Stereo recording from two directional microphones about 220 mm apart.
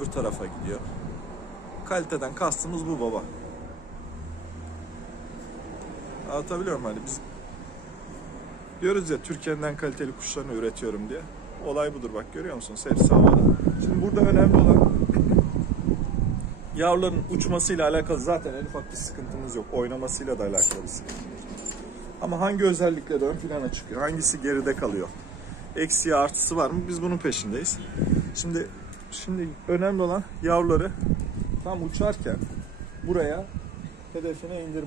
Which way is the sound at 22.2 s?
15° right (ahead or behind).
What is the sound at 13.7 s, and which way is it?
Speech, 15° right (ahead or behind).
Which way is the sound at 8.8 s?
Centre (ahead or behind).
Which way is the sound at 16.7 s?
10° right (ahead or behind).